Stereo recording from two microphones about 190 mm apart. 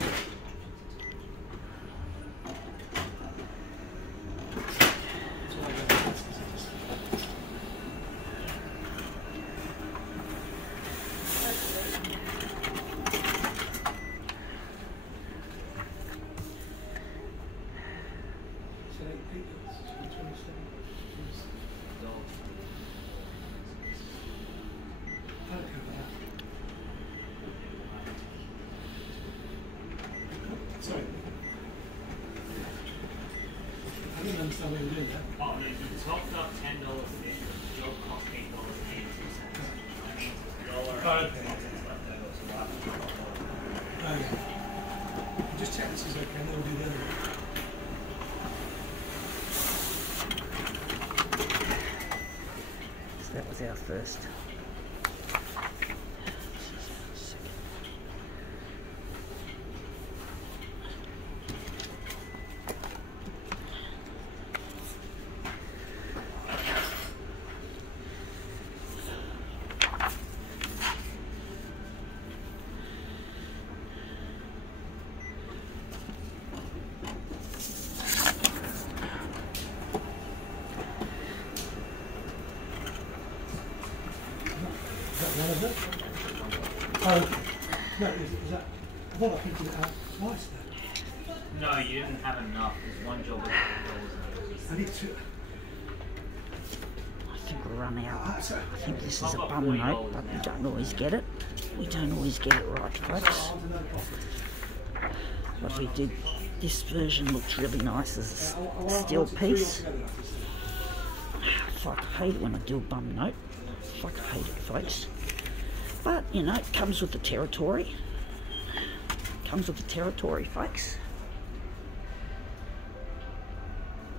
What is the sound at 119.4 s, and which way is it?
Speech, 30° right (ahead or behind).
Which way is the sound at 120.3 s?
10° right (ahead or behind).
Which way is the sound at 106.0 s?
25° right (ahead or behind).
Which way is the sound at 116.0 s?
30° right (ahead or behind).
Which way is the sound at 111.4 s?
30° right (ahead or behind).